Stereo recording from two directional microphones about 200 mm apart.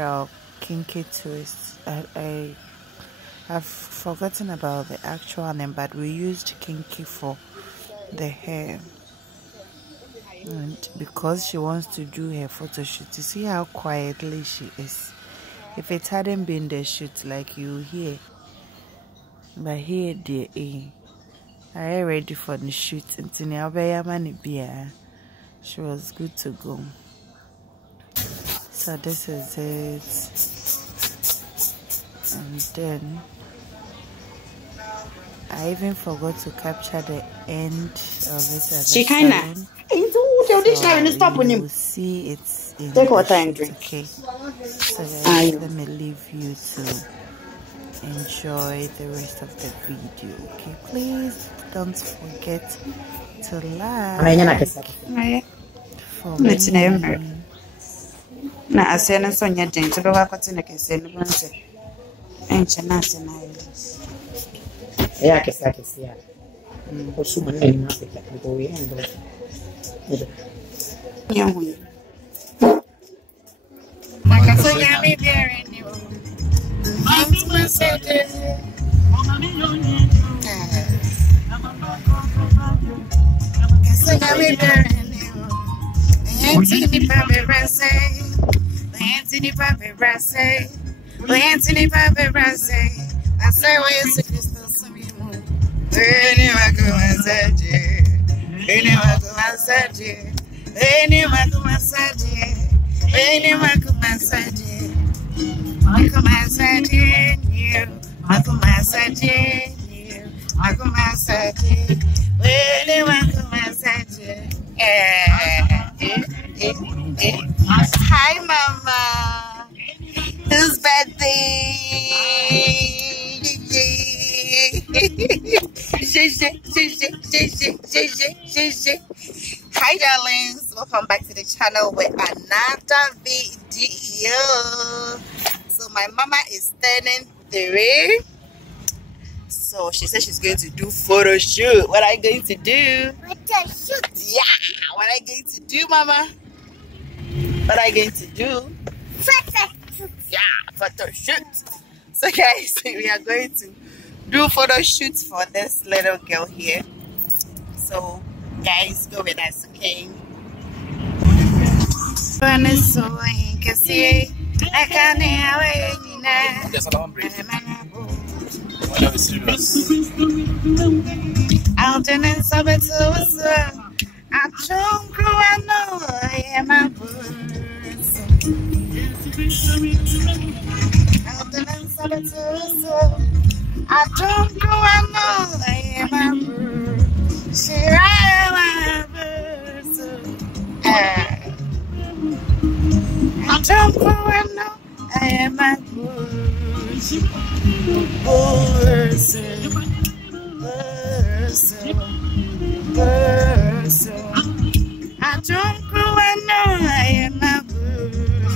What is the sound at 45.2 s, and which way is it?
Speech, 5° left (ahead or behind).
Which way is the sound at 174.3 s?
Centre (ahead or behind).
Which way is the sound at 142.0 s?
10° left (ahead or behind).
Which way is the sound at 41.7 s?
15° right (ahead or behind).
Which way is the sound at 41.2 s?
25° left (ahead or behind).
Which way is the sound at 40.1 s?
30° left (ahead or behind).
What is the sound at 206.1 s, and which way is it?
Music, 5° left (ahead or behind).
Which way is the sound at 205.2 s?
5° right (ahead or behind).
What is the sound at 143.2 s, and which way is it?
Speech, 15° right (ahead or behind).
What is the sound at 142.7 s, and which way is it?
Speech, 30° left (ahead or behind).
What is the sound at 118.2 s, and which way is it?
Speech, centre (ahead or behind).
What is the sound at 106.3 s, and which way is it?
Speech, 5° left (ahead or behind).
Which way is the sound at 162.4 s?
Centre (ahead or behind).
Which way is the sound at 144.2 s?
25° left (ahead or behind).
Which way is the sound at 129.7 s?
Centre (ahead or behind).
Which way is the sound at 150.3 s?
20° left (ahead or behind).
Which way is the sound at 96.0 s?
5° right (ahead or behind).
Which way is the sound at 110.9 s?
5° right (ahead or behind).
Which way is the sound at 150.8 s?
5° left (ahead or behind).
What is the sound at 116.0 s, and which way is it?
Music, 5° left (ahead or behind).